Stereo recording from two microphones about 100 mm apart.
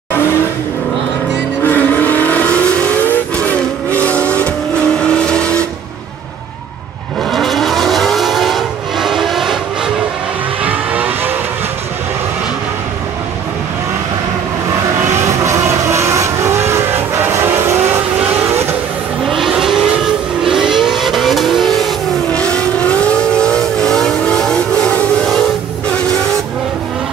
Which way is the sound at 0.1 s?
25° left (ahead or behind).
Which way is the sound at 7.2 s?
Centre (ahead or behind).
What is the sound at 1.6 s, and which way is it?
Vehicle, 15° left (ahead or behind).